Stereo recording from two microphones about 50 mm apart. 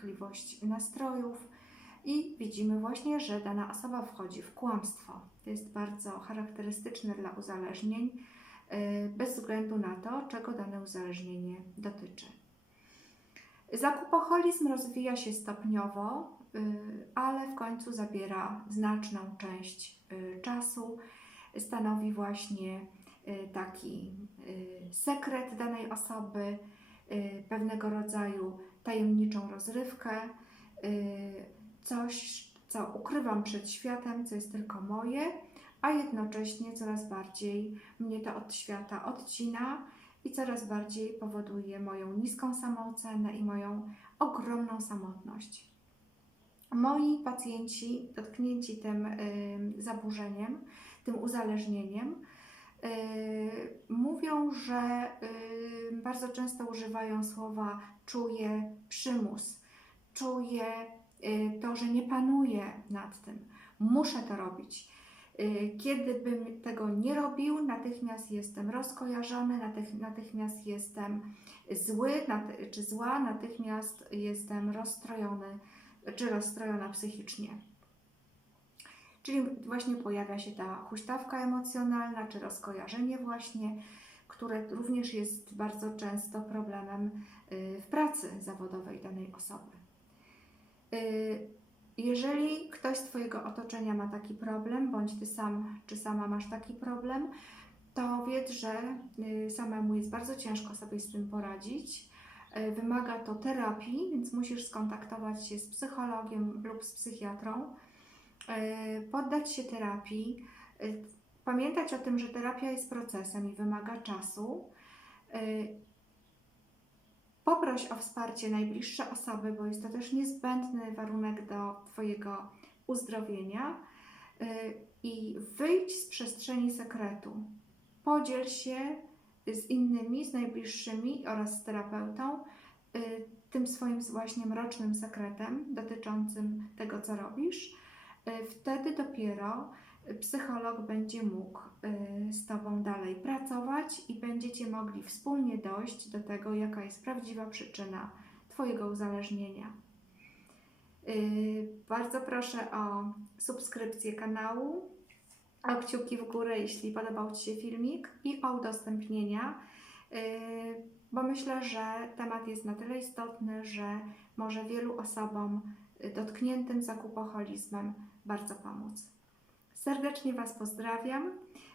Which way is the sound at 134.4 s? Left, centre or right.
Centre.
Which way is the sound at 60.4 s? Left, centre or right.
Right.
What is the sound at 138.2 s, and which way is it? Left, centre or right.
A woman's voice, right.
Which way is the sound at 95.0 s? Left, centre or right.
Right.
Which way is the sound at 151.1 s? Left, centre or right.
Right.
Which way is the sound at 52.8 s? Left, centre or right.
Right.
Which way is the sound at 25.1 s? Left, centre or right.
Right.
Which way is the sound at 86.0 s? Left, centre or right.
Centre.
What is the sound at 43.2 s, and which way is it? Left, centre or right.
Speech, centre.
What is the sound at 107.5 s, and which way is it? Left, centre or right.
A woman's voice, centre.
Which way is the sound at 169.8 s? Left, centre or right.
Centre.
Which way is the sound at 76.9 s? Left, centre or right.
Right.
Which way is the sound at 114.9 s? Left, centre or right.
Right.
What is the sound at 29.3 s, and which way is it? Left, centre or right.
Speech, centre.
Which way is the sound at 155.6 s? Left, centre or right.
Centre.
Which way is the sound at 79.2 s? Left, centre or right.
Right.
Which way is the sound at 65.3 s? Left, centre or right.
Right.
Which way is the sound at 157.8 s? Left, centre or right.
Right.